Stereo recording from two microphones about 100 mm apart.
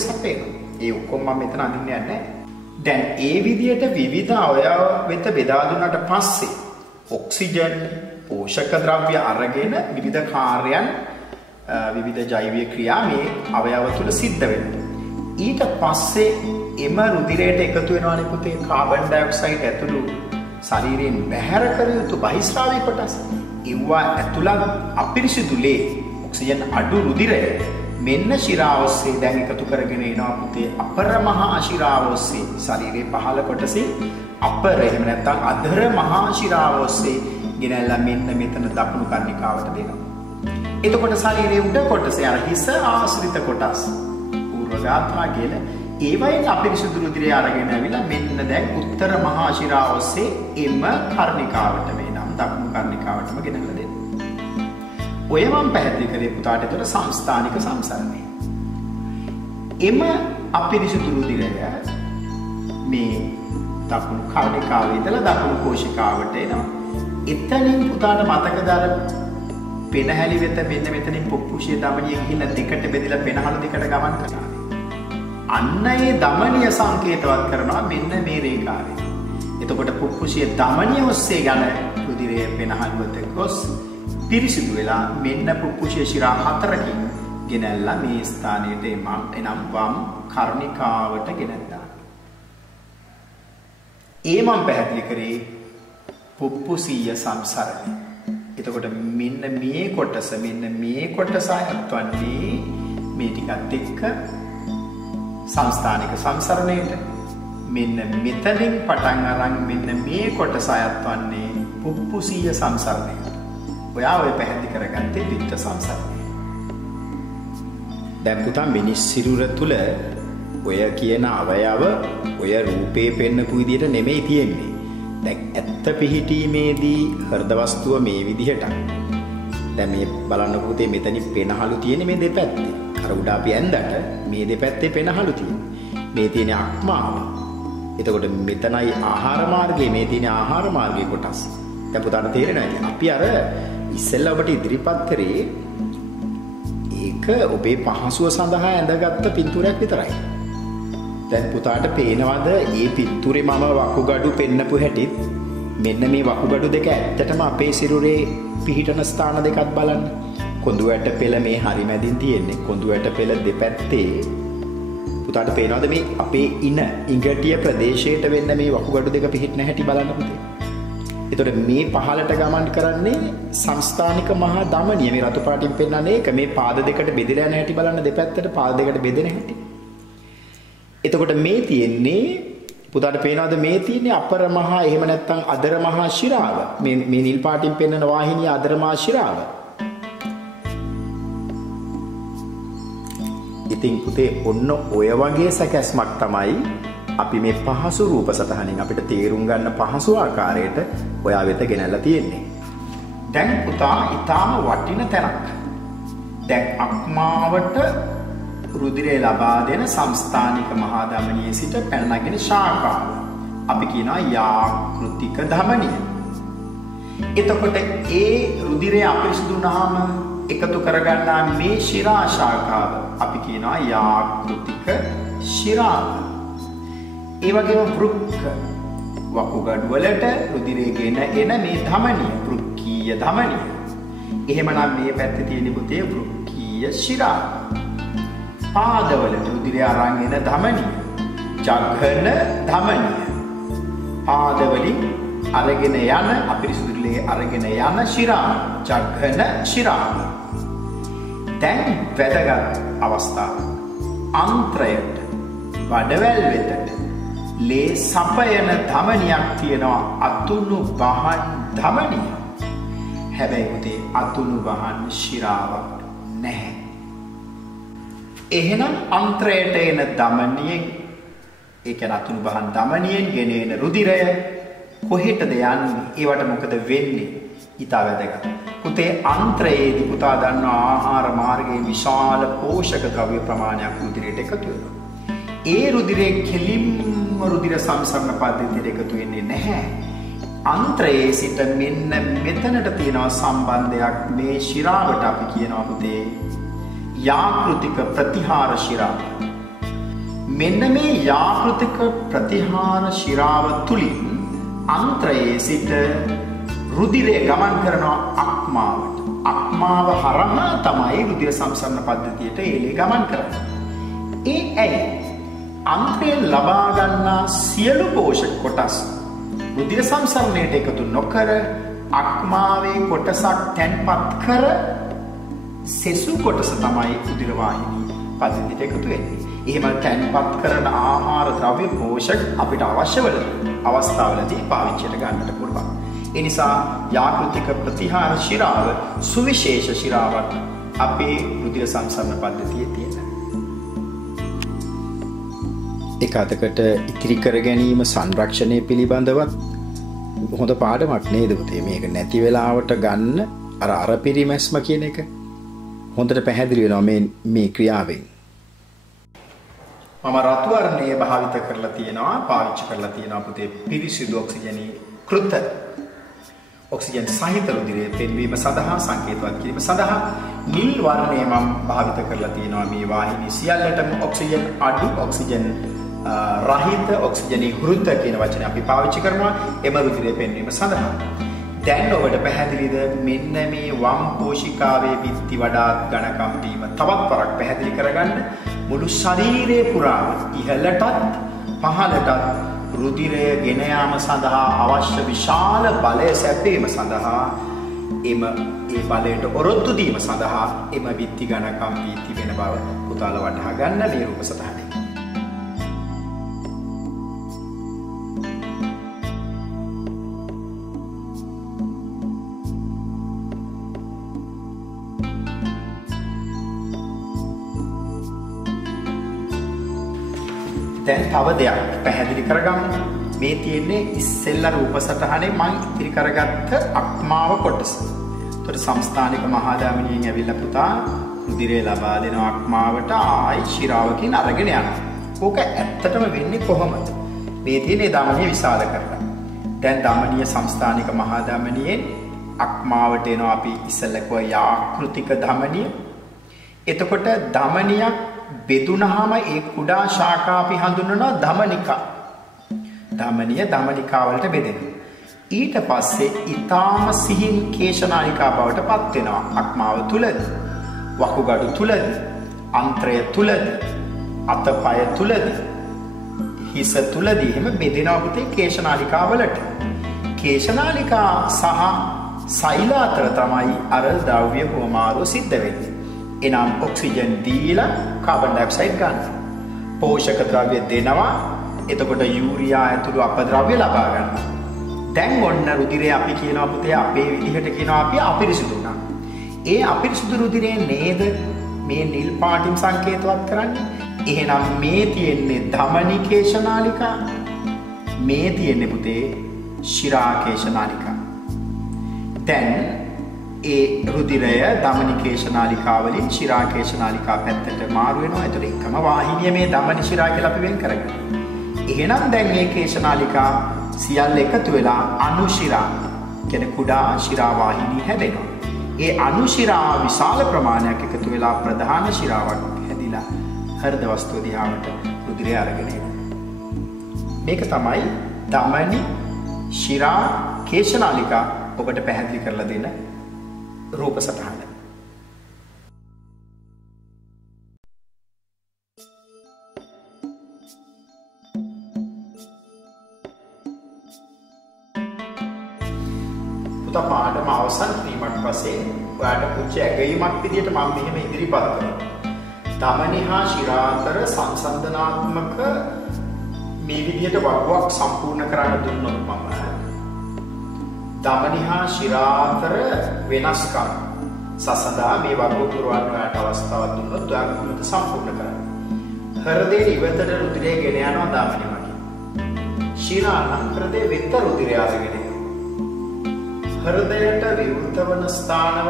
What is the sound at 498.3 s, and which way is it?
Speech, 10° right (ahead or behind).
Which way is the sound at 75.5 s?
5° right (ahead or behind).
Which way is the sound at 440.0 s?
10° right (ahead or behind).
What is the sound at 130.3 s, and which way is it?
A man's voice, 80° right.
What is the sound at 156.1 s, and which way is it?
Speech, 85° right.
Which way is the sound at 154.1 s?
70° right (ahead or behind).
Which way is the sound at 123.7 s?
80° right.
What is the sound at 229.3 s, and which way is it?
Speech, 10° right (ahead or behind).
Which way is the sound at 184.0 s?
70° right (ahead or behind).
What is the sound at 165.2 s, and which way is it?
Speech, 75° right (ahead or behind).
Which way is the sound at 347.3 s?
Centre (ahead or behind).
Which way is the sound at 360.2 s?
10° right (ahead or behind).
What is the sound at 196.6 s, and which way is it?
Music, centre (ahead or behind).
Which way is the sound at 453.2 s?
10° right (ahead or behind).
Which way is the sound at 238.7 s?
10° right (ahead or behind).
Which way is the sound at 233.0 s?
10° right (ahead or behind).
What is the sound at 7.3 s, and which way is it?
A man's voice, 10° right (ahead or behind).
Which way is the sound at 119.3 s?
75° right (ahead or behind).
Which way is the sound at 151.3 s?
60° right (ahead or behind).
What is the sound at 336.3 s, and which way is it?
Speech, 10° right (ahead or behind).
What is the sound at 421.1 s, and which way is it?
A man's voice, 10° right (ahead or behind).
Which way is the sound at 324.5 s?
10° right (ahead or behind).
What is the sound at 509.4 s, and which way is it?
Speech, 10° right (ahead or behind).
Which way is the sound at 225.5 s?
10° right (ahead or behind).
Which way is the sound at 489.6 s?
10° right (ahead or behind).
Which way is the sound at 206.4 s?
10° right (ahead or behind).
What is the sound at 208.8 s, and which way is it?
Speech, 10° right (ahead or behind).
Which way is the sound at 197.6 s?
20° right (ahead or behind).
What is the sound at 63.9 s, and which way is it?
Speech, centre (ahead or behind).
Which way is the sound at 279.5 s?
10° right (ahead or behind).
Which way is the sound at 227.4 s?
5° right (ahead or behind).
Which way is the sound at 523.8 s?
10° right (ahead or behind).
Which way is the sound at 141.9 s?
80° right.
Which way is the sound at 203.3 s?
10° right (ahead or behind).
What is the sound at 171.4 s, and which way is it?
Speech, 70° right (ahead or behind).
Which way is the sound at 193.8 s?
20° right (ahead or behind).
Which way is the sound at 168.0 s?
80° right.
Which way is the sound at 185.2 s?
60° right (ahead or behind).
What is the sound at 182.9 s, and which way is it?
Speech, 90° right.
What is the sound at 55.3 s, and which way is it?
Speech, 10° right (ahead or behind).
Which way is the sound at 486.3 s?
10° right (ahead or behind).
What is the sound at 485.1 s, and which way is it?
A man's voice, 10° right (ahead or behind).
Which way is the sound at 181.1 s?
75° right (ahead or behind).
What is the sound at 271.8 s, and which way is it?
Speech, 10° right (ahead or behind).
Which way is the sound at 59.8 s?
10° right (ahead or behind).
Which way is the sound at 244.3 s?
10° right (ahead or behind).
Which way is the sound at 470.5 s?
10° right (ahead or behind).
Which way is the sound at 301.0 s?
10° right (ahead or behind).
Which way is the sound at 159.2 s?
70° right (ahead or behind).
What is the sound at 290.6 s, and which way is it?
A woman's voice, 10° right (ahead or behind).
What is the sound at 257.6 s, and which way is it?
Speech, 10° right (ahead or behind).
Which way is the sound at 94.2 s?
10° right (ahead or behind).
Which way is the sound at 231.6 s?
10° right (ahead or behind).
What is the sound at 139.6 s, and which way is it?
Speech, 75° right (ahead or behind).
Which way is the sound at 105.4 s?
10° right (ahead or behind).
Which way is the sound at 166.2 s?
65° right (ahead or behind).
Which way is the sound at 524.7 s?
Centre (ahead or behind).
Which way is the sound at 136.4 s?
85° right.